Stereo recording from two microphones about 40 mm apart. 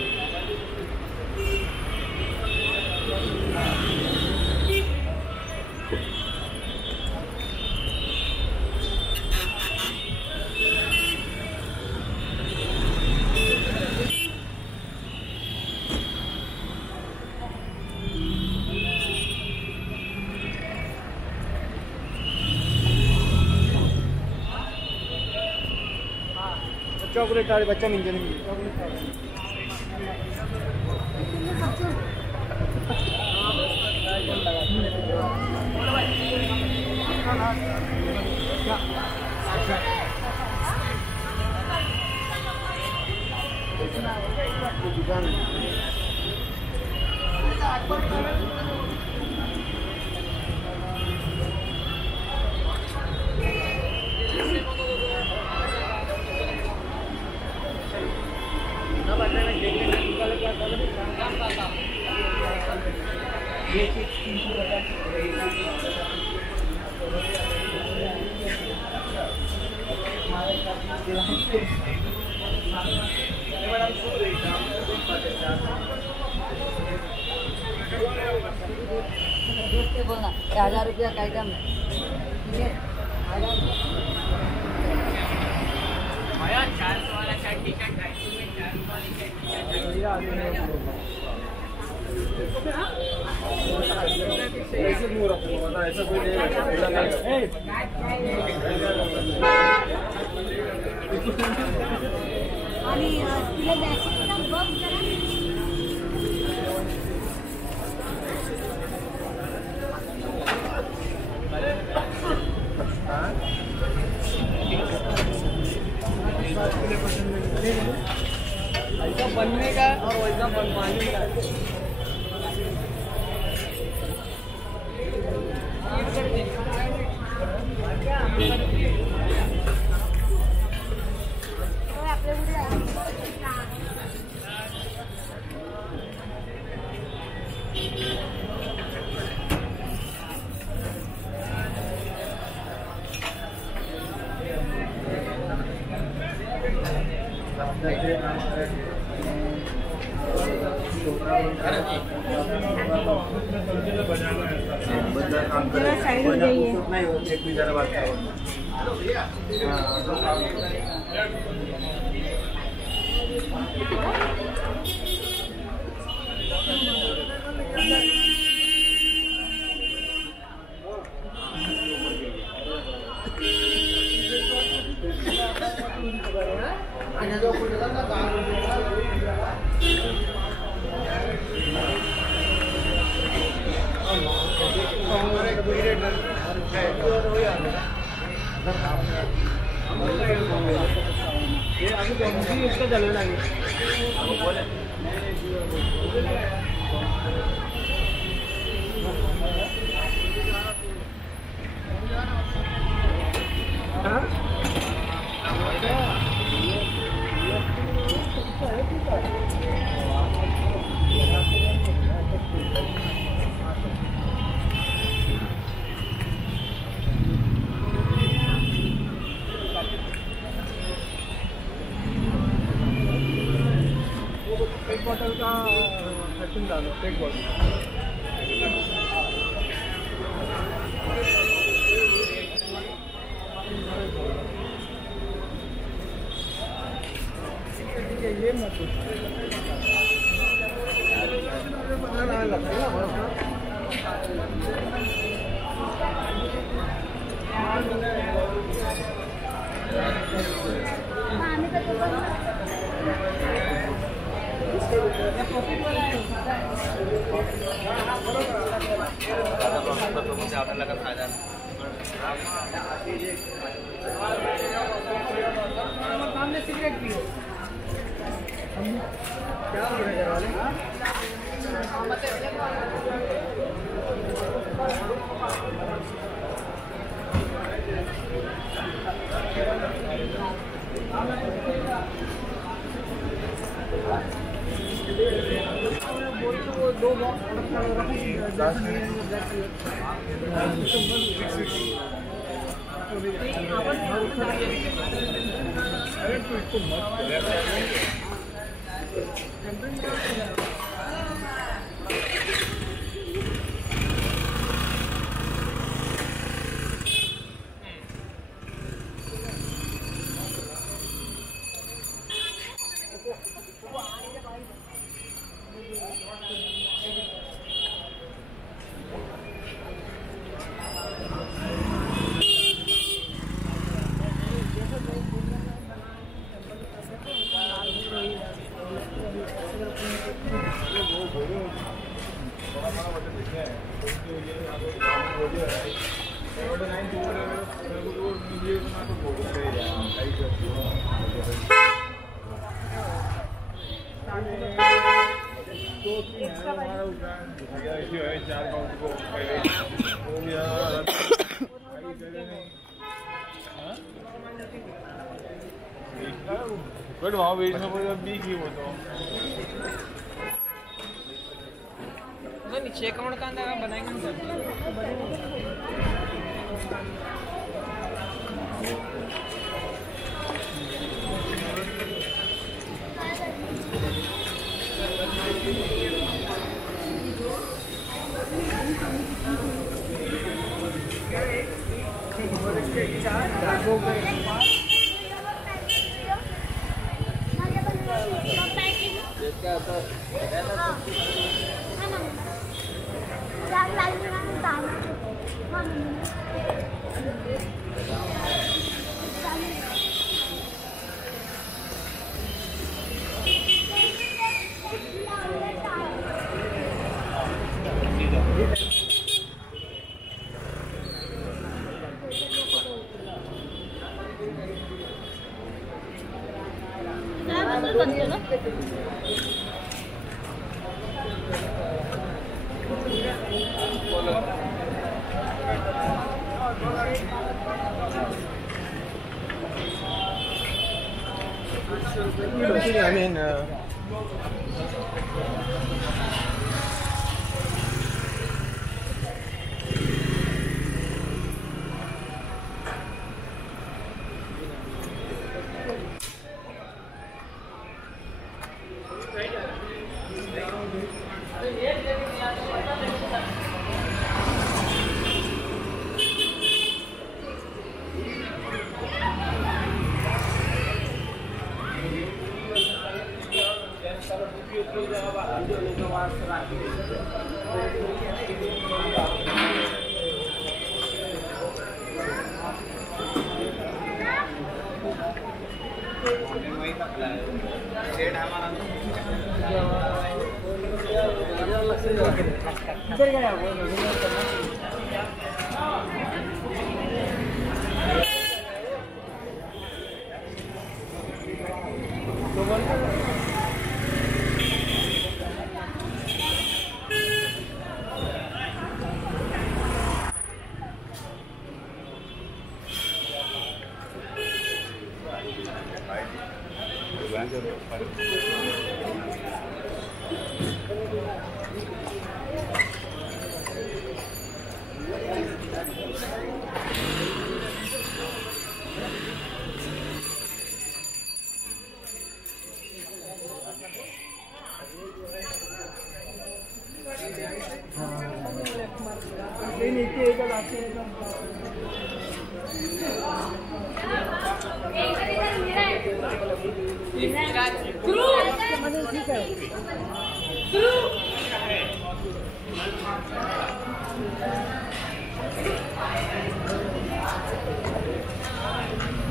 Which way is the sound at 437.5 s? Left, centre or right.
Left.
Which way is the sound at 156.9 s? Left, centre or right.
Right.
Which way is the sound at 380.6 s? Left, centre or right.
Centre.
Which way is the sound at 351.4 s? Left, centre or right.
Right.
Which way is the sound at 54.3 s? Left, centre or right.
Centre.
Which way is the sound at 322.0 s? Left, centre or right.
Centre.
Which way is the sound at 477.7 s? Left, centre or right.
Centre.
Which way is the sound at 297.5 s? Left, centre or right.
Centre.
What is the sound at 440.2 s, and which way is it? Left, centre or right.
Vehicle, left.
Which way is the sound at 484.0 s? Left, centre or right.
Centre.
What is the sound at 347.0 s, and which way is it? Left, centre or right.
A man's voice, centre.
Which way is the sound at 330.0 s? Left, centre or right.
Centre.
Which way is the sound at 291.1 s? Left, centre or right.
Centre.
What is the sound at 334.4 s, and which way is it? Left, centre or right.
Vehicle, centre.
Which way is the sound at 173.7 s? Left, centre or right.
Right.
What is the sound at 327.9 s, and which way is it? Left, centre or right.
Vehicle, centre.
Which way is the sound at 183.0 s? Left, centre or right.
Right.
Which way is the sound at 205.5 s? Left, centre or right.
Centre.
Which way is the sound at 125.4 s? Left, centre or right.
Centre.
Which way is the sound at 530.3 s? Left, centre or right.
Centre.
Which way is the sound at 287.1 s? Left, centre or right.
Centre.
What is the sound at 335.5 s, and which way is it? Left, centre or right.
Speech, centre.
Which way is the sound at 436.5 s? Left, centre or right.
Left.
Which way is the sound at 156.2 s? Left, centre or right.
Right.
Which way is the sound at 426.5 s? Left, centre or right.
Centre.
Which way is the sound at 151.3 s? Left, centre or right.
Centre.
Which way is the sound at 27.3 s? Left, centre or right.
Centre.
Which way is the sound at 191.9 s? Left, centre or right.
Centre.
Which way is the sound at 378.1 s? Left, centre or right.
Centre.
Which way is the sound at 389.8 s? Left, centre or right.
Left.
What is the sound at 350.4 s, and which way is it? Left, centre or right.
Speech, right.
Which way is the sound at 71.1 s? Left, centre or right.
Right.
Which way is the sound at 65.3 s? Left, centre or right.
Right.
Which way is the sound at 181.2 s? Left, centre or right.
Right.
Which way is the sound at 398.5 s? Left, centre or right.
Right.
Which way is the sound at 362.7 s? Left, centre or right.
Centre.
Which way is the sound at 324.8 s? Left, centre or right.
Centre.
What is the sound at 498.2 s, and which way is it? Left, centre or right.
Basketball bounce, centre.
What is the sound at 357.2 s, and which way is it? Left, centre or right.
A man's voice, right.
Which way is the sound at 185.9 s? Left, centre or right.
Right.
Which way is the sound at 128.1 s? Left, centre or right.
Centre.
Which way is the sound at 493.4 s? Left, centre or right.
Left.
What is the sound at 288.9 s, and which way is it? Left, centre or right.
Speech, centre.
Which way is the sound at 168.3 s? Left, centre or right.
Centre.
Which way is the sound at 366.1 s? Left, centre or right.
Centre.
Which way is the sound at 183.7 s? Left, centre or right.
Right.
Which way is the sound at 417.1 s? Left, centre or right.
Centre.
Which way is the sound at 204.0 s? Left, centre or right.
Centre.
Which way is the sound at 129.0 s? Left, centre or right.
Centre.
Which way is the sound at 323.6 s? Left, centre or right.
Centre.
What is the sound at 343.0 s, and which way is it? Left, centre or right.
Vehicle, left.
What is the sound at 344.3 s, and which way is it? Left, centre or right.
Speech, centre.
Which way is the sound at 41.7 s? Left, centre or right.
Left.